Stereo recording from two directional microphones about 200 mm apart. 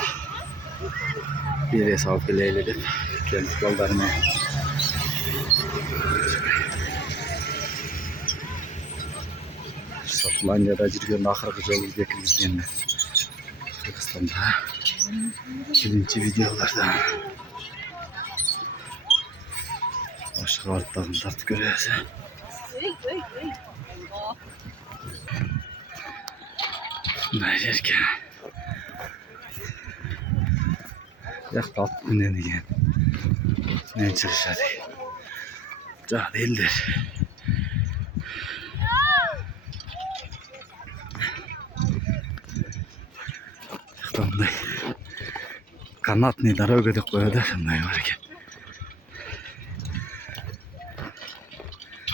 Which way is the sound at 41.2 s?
25° left (ahead or behind).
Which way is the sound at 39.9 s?
30° right (ahead or behind).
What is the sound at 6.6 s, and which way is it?
Music, 65° left (ahead or behind).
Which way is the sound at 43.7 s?
10° left (ahead or behind).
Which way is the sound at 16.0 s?
20° left (ahead or behind).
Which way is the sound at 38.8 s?
15° right (ahead or behind).